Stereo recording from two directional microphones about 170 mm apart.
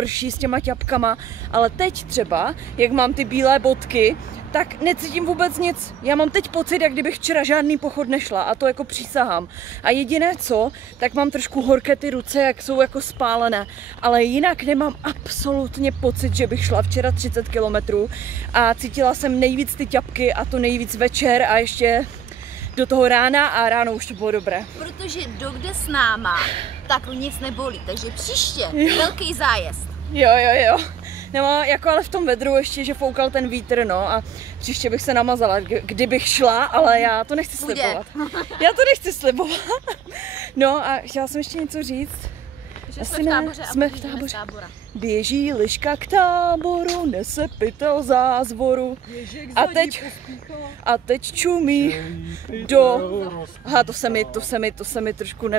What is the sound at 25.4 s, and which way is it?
A woman's voice, 10° left (ahead or behind).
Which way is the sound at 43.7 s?
15° right (ahead or behind).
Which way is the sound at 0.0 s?
20° right (ahead or behind).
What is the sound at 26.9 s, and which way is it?
Speech, 15° left (ahead or behind).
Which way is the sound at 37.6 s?
25° left (ahead or behind).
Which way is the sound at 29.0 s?
15° left (ahead or behind).